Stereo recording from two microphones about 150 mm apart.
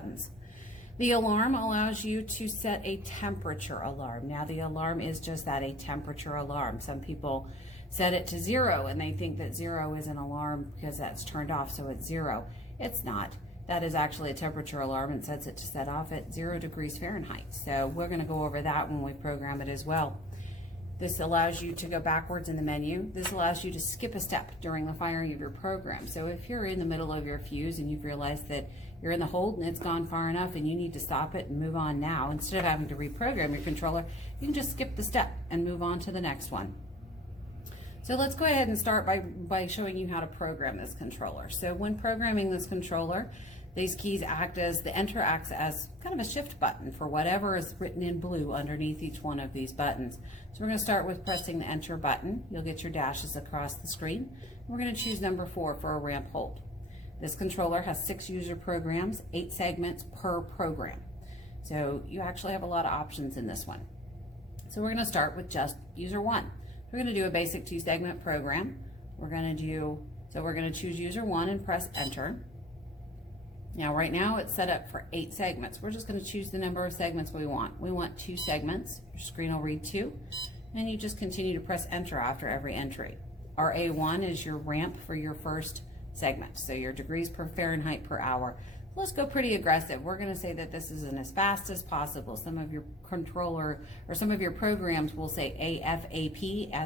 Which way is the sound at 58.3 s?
50° left (ahead or behind).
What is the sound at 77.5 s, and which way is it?
A woman's voice, 50° left (ahead or behind).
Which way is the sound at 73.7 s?
55° left (ahead or behind).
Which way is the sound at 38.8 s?
50° left (ahead or behind).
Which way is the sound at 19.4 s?
50° left (ahead or behind).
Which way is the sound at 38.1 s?
55° left (ahead or behind).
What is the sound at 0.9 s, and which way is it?
A woman's voice, 55° left (ahead or behind).